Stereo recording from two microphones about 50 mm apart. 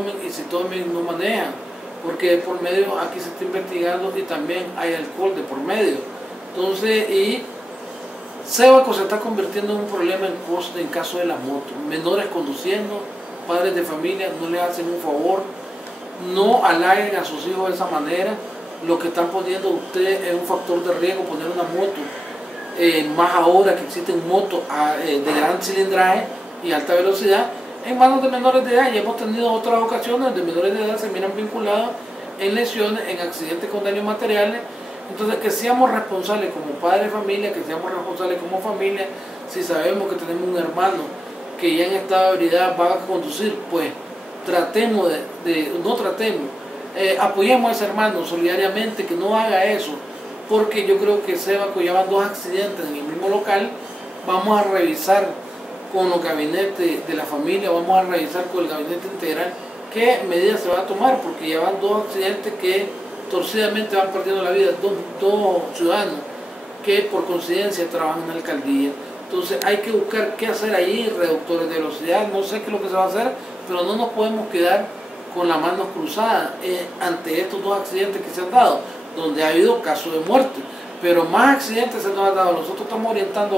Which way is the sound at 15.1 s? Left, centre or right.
Right.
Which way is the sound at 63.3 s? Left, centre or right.
Centre.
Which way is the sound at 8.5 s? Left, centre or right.
Centre.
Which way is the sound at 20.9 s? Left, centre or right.
Centre.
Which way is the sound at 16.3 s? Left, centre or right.
Centre.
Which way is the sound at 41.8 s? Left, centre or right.
Centre.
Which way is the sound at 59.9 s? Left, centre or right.
Centre.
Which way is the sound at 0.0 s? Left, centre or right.
Centre.